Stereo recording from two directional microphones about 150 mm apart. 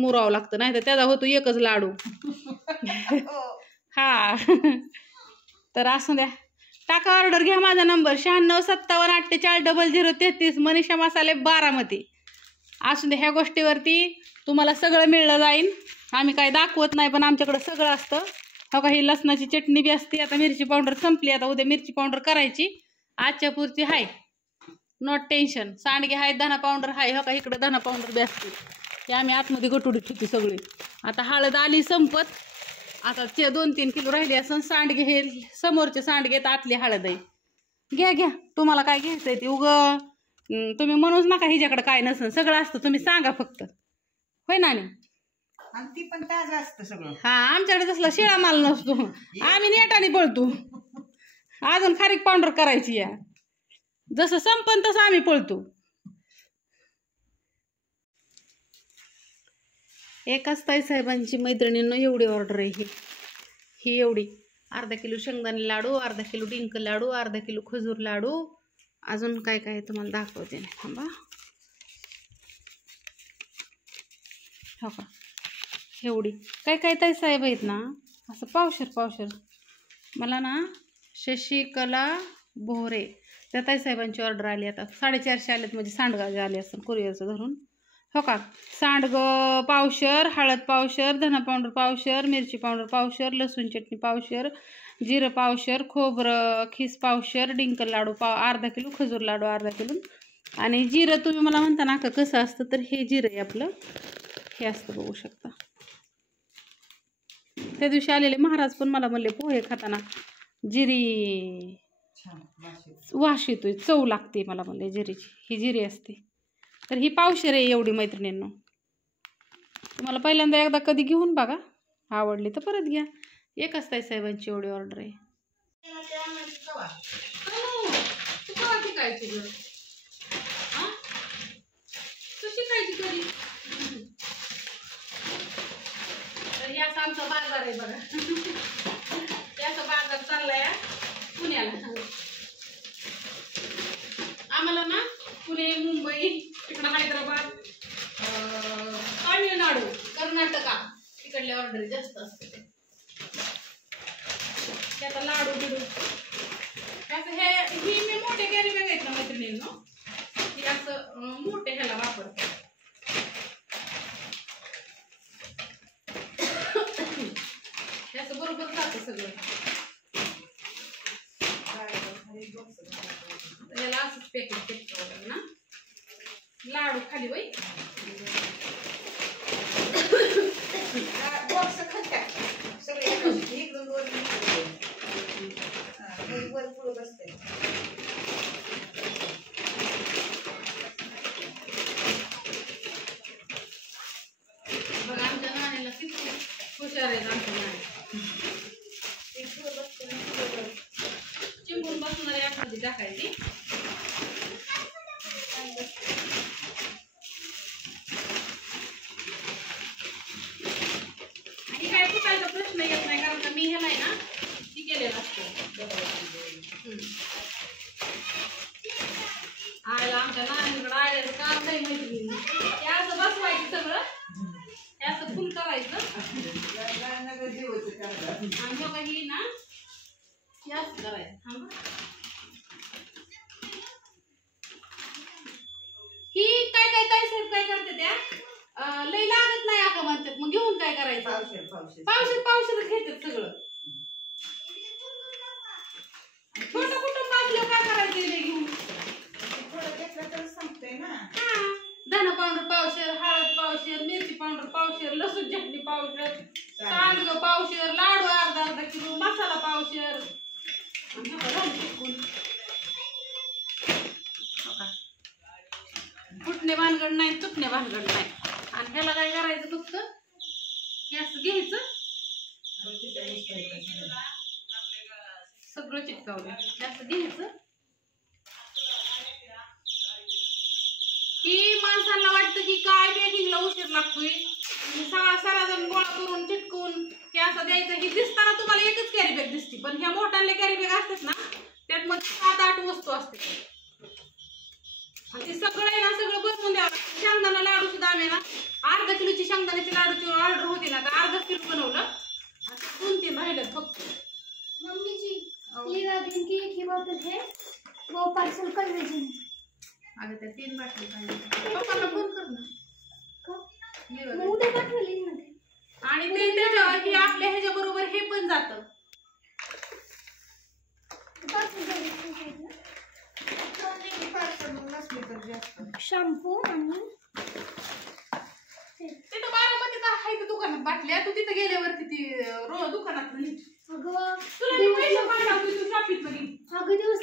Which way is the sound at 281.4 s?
20° left (ahead or behind).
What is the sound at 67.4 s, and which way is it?
Speech, 10° left (ahead or behind).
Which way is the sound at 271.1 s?
5° left (ahead or behind).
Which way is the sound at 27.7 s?
30° left (ahead or behind).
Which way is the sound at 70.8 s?
10° left (ahead or behind).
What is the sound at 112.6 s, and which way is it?
A woman's voice, 10° left (ahead or behind).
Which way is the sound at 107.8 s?
5° left (ahead or behind).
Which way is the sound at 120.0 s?
10° left (ahead or behind).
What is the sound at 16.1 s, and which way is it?
Speech, centre (ahead or behind).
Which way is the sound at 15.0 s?
15° left (ahead or behind).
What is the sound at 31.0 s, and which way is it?
Speech, 35° left (ahead or behind).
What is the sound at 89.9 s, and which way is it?
Speech, 10° left (ahead or behind).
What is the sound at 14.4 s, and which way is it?
Speech, 30° left (ahead or behind).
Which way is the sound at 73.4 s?
80° left.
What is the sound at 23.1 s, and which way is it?
A woman's voice, centre (ahead or behind).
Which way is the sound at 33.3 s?
25° left (ahead or behind).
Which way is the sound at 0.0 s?
5° left (ahead or behind).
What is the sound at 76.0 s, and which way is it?
Speech, 10° left (ahead or behind).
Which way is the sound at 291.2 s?
15° left (ahead or behind).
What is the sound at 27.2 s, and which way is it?
Speech, 15° left (ahead or behind).